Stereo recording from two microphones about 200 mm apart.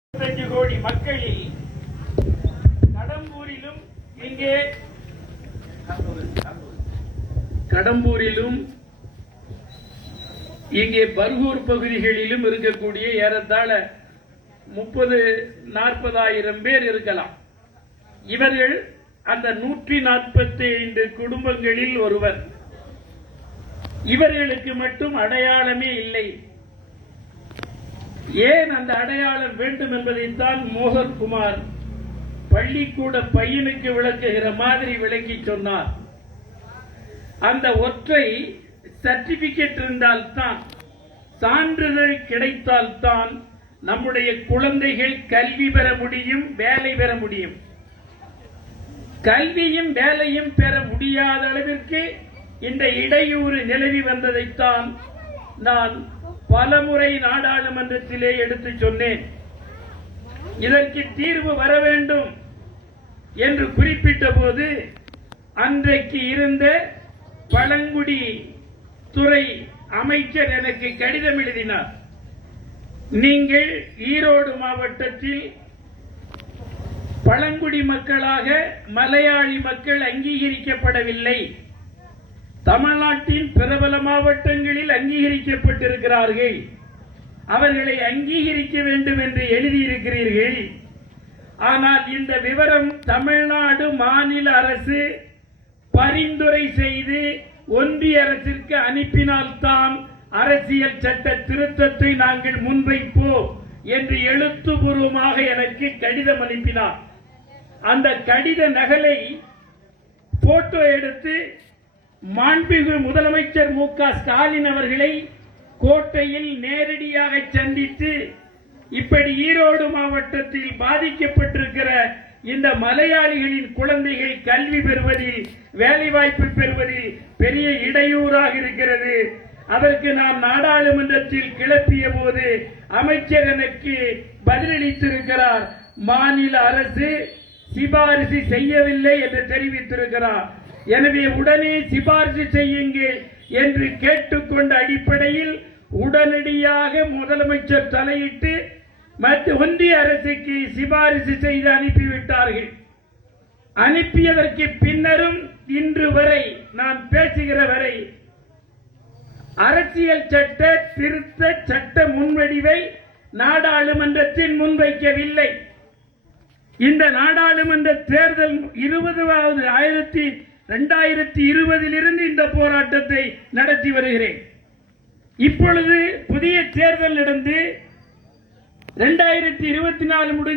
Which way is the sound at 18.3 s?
55° right (ahead or behind).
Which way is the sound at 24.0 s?
50° right (ahead or behind).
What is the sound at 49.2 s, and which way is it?
A man's voice, 55° right (ahead or behind).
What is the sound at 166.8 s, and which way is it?
A man's voice, 50° right (ahead or behind).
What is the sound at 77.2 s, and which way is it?
A man's voice, 55° right (ahead or behind).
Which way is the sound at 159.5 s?
50° right (ahead or behind).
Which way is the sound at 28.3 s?
55° right (ahead or behind).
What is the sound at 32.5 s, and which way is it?
A man's voice, 55° right (ahead or behind).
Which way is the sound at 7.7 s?
50° right (ahead or behind).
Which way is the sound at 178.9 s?
25° right (ahead or behind).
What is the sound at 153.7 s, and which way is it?
A man's voice, 55° right (ahead or behind).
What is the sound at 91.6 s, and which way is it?
A man's voice, 55° right (ahead or behind).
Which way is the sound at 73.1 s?
55° right (ahead or behind).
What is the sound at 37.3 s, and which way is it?
A man's voice, 55° right (ahead or behind).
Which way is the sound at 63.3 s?
55° right (ahead or behind).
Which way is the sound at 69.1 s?
55° right (ahead or behind).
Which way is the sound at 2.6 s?
45° right (ahead or behind).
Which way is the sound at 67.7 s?
55° right (ahead or behind).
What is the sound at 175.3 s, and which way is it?
A man's voice, 50° right (ahead or behind).